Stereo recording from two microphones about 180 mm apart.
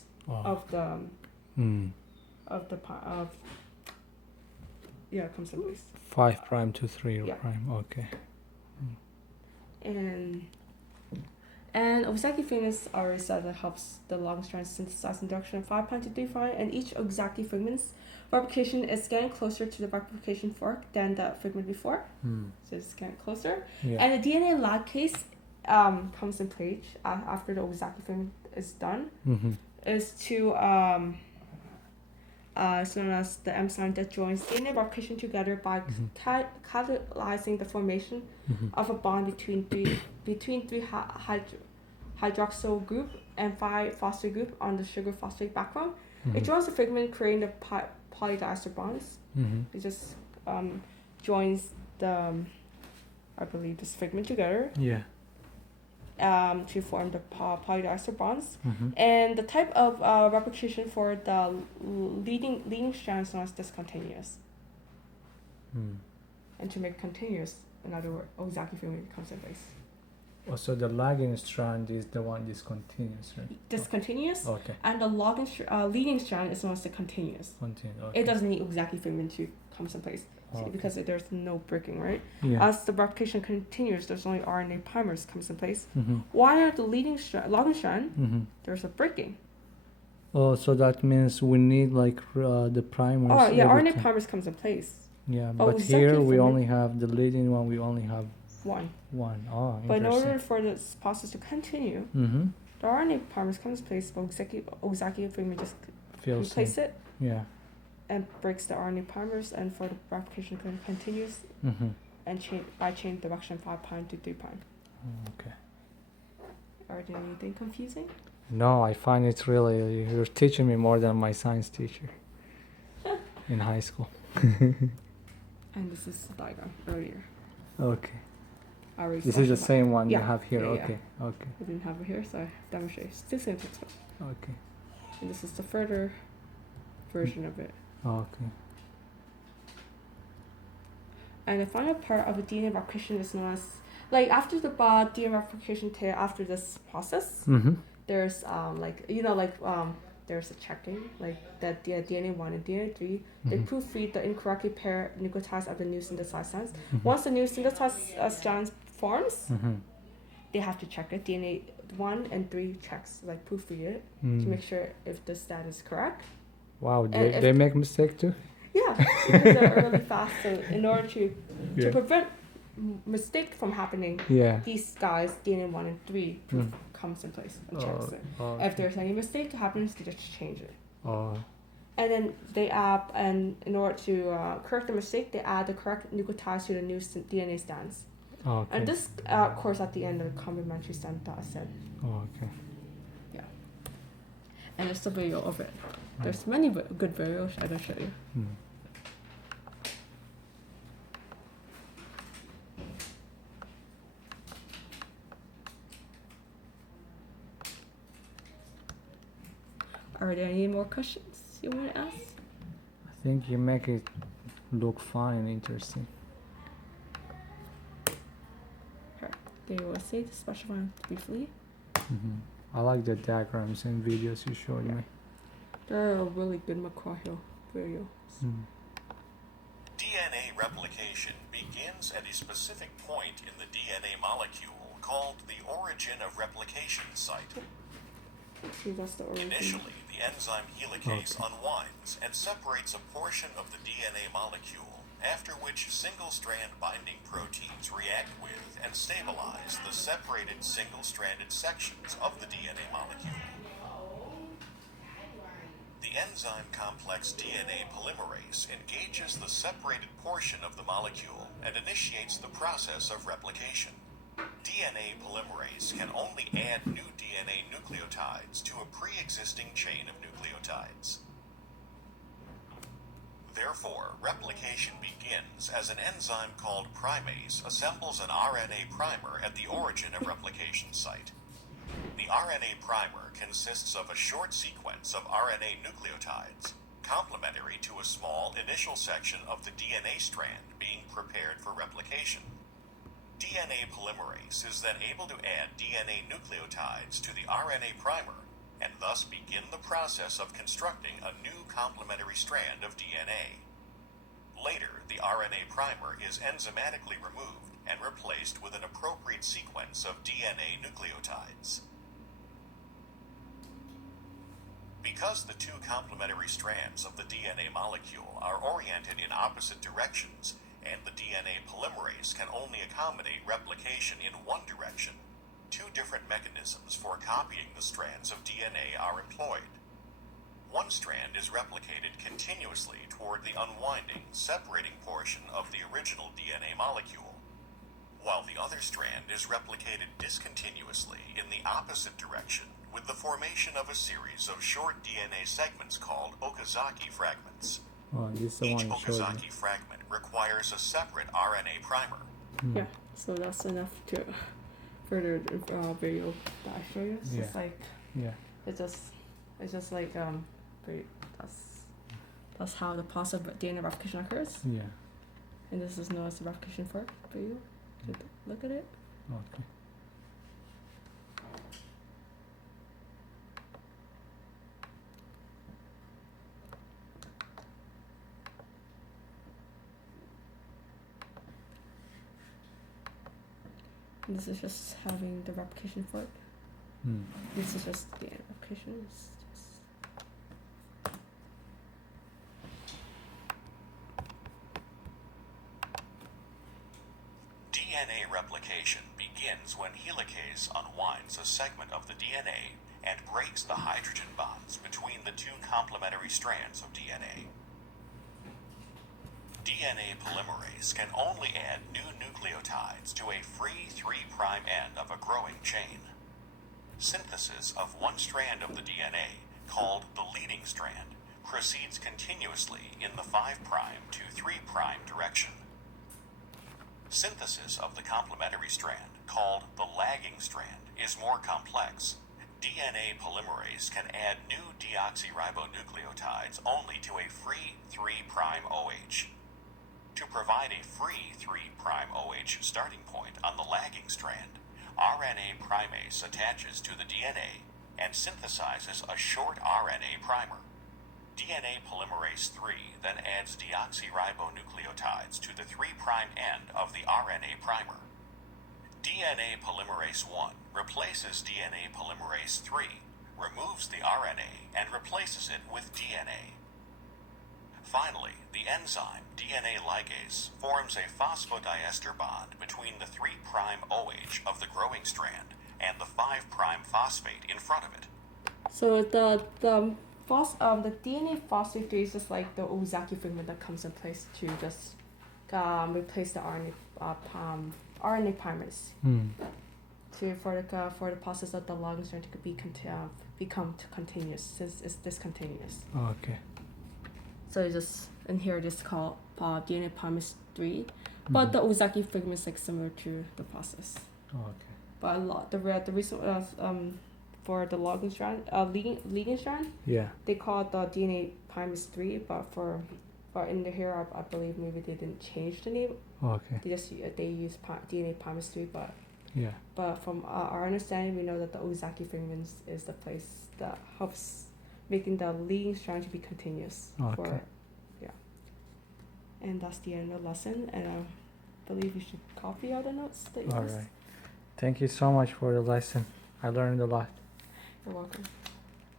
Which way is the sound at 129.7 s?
20° left (ahead or behind).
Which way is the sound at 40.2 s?
25° left (ahead or behind).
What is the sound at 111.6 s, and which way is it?
Speech, 25° left (ahead or behind).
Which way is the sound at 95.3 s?
25° left (ahead or behind).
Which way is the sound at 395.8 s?
45° right (ahead or behind).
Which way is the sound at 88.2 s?
30° left (ahead or behind).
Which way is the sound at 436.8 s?
45° right (ahead or behind).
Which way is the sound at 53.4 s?
45° left (ahead or behind).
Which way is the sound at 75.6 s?
30° left (ahead or behind).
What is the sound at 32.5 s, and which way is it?
Speech, 50° left (ahead or behind).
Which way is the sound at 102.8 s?
50° left (ahead or behind).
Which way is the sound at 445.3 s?
15° right (ahead or behind).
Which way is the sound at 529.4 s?
45° left (ahead or behind).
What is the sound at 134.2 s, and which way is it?
Speech, 25° left (ahead or behind).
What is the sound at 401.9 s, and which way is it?
Speech, 15° right (ahead or behind).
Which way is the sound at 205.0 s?
30° right (ahead or behind).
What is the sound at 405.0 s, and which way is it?
Speech, 45° right (ahead or behind).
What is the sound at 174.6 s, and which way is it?
A woman's voice, 20° left (ahead or behind).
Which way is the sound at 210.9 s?
40° left (ahead or behind).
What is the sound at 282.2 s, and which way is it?
Speech, 20° right (ahead or behind).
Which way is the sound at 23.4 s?
20° left (ahead or behind).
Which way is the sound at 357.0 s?
35° left (ahead or behind).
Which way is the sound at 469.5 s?
15° right (ahead or behind).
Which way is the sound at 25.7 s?
25° left (ahead or behind).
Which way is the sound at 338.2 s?
20° right (ahead or behind).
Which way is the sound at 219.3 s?
25° right (ahead or behind).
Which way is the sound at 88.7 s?
55° left (ahead or behind).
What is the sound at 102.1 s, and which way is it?
Speech, 25° left (ahead or behind).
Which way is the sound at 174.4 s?
30° left (ahead or behind).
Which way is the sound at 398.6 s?
15° right (ahead or behind).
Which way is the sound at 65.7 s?
15° left (ahead or behind).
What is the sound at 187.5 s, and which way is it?
A woman's voice, 25° left (ahead or behind).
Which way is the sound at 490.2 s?
20° left (ahead or behind).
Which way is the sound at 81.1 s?
50° left (ahead or behind).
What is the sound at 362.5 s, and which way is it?
Speech, 30° left (ahead or behind).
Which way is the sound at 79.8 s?
35° left (ahead or behind).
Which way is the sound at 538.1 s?
5° right (ahead or behind).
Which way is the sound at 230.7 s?
20° right (ahead or behind).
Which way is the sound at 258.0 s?
20° right (ahead or behind).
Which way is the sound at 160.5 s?
45° left (ahead or behind).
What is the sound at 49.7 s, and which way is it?
Speech, 15° left (ahead or behind).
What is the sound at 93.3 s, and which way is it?
Speech, 50° left (ahead or behind).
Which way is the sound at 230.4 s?
20° right (ahead or behind).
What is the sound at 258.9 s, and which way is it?
Speech, 20° right (ahead or behind).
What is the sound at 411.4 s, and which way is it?
Speech, 15° right (ahead or behind).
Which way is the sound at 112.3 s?
45° left (ahead or behind).